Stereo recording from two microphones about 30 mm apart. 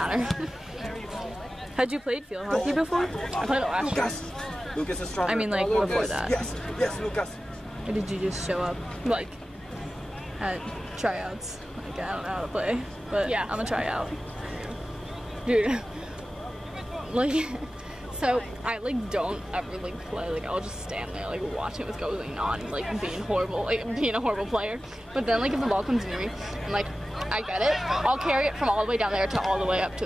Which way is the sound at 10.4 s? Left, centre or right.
Right.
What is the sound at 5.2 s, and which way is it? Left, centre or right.
Speech, right.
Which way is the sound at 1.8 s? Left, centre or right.
Right.